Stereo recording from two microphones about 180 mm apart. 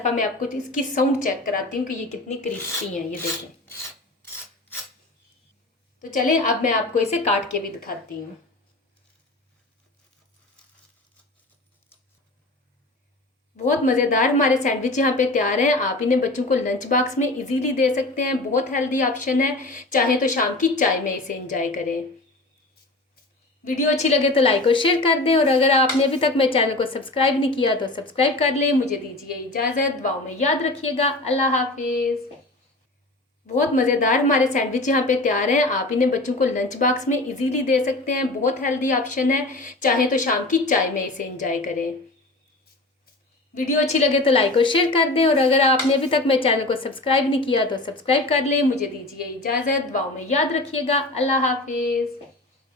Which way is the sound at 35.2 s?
45° left (ahead or behind).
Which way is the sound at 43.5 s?
40° left (ahead or behind).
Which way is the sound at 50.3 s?
40° left (ahead or behind).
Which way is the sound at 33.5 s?
45° left (ahead or behind).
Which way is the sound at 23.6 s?
40° left (ahead or behind).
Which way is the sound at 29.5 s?
50° left (ahead or behind).